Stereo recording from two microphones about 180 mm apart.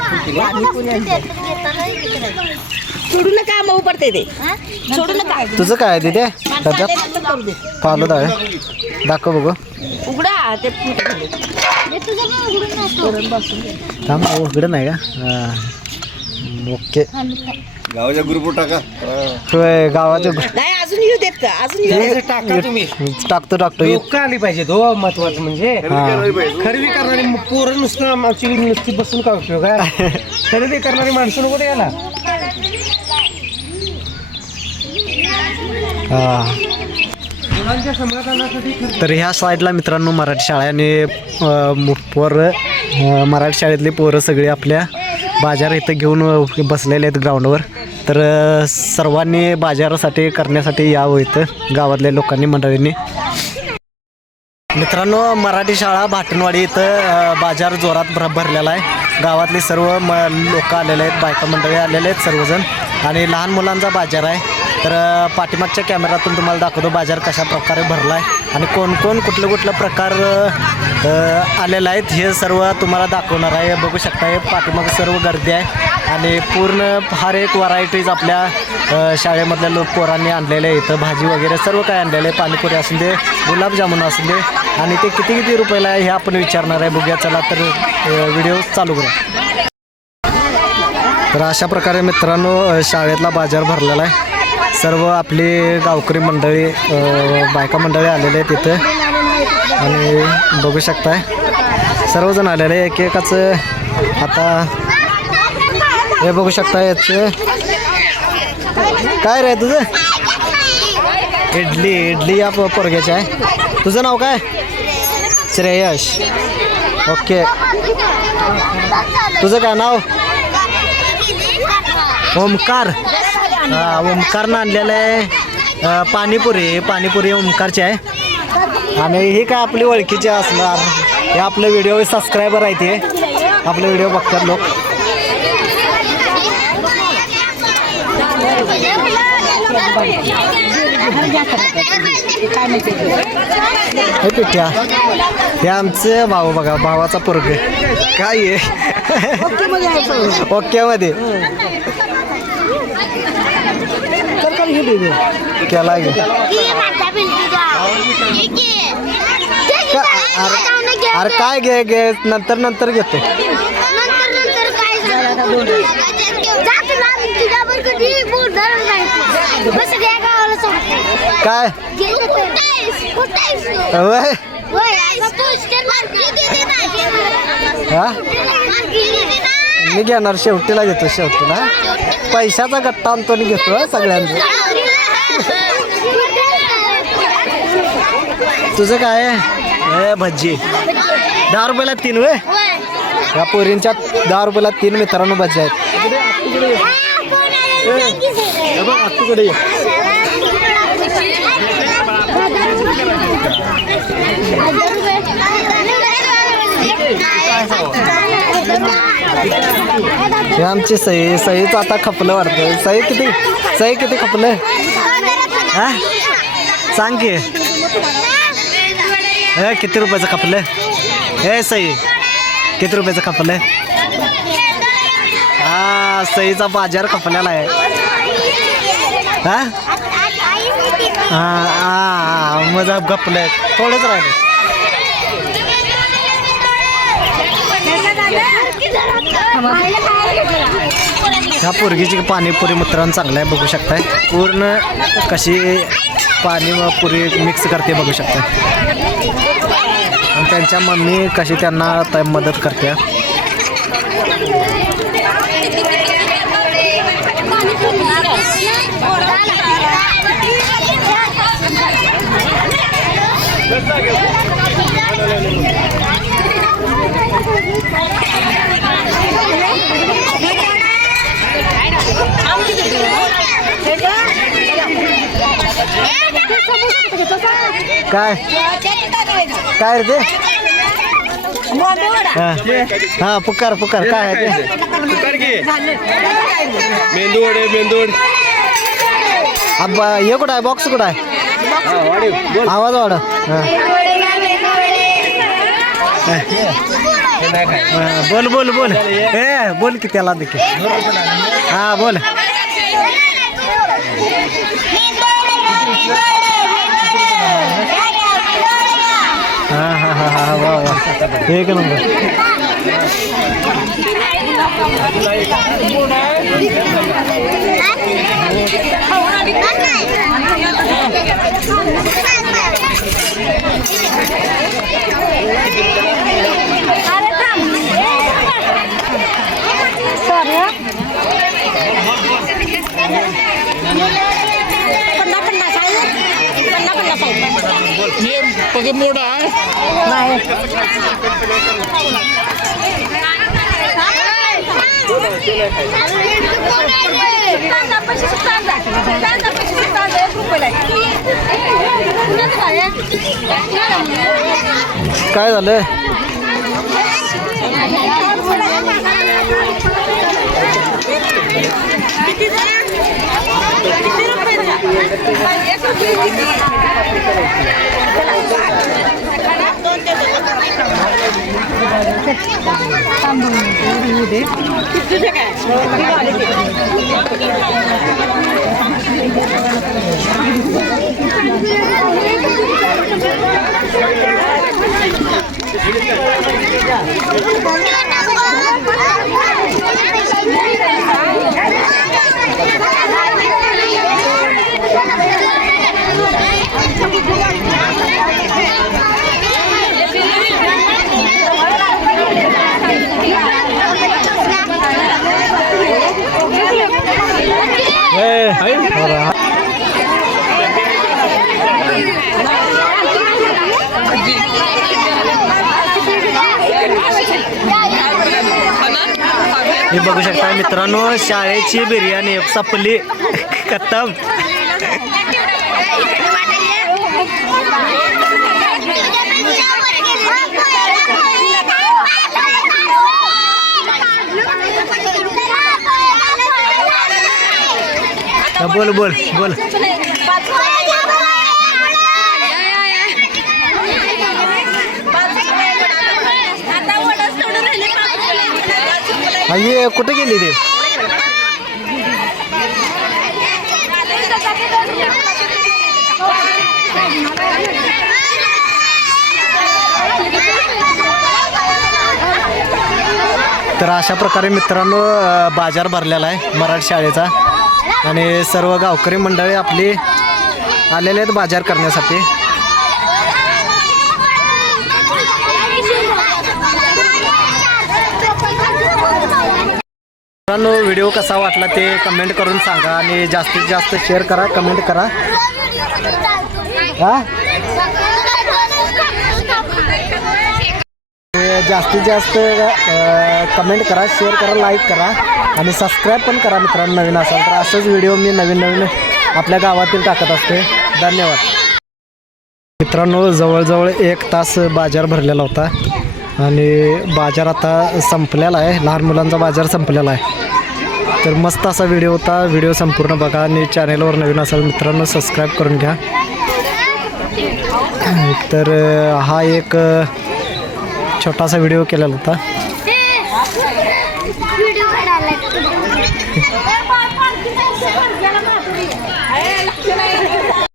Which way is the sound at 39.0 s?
5° right (ahead or behind).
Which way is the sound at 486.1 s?
15° left (ahead or behind).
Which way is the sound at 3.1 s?
50° left (ahead or behind).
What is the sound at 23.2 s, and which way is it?
Speech, 5° right (ahead or behind).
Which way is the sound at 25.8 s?
10° right (ahead or behind).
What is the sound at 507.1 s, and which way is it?
Speech, centre (ahead or behind).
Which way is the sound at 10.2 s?
30° right (ahead or behind).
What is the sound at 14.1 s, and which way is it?
Speech, 5° right (ahead or behind).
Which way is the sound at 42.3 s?
20° right (ahead or behind).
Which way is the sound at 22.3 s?
50° right (ahead or behind).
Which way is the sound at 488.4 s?
10° left (ahead or behind).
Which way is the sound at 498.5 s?
10° left (ahead or behind).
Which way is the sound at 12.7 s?
15° right (ahead or behind).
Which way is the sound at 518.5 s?
5° left (ahead or behind).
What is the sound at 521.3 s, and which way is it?
Speech, centre (ahead or behind).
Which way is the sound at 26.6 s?
20° left (ahead or behind).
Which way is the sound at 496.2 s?
20° right (ahead or behind).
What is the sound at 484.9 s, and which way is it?
Speech, 15° right (ahead or behind).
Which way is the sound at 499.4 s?
10° right (ahead or behind).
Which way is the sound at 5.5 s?
5° right (ahead or behind).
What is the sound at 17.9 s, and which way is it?
Speech, 40° right (ahead or behind).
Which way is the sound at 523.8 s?
35° left (ahead or behind).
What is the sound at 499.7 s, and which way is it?
Speech, 5° left (ahead or behind).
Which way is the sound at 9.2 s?
5° left (ahead or behind).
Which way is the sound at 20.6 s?
65° right (ahead or behind).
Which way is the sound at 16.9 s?
5° right (ahead or behind).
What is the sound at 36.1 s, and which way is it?
Speech, 5° right (ahead or behind).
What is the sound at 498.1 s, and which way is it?
Speech, 25° right (ahead or behind).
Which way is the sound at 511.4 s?
Centre (ahead or behind).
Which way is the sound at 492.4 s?
30° right (ahead or behind).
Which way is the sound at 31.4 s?
25° left (ahead or behind).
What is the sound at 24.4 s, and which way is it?
A man's voice, 5° left (ahead or behind).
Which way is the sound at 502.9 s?
Centre (ahead or behind).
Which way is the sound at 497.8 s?
10° right (ahead or behind).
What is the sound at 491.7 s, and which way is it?
Speech, 15° right (ahead or behind).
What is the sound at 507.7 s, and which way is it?
Speech, centre (ahead or behind).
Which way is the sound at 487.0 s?
10° right (ahead or behind).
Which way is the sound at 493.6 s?
20° right (ahead or behind).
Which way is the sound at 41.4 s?
15° left (ahead or behind).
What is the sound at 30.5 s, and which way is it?
Speech, 45° left (ahead or behind).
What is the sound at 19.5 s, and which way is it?
Speech, centre (ahead or behind).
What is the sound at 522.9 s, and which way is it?
Children playing, 50° left (ahead or behind).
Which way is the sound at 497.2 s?
15° left (ahead or behind).